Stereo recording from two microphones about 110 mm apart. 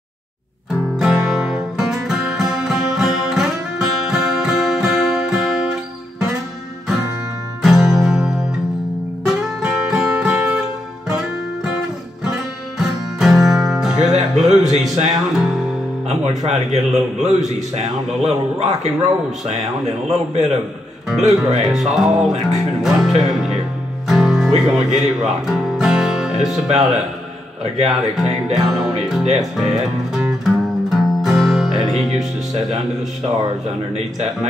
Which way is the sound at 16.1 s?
80° right.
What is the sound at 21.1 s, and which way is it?
Music, centre (ahead or behind).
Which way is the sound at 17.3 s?
85° right.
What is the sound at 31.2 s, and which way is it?
Music, 5° right (ahead or behind).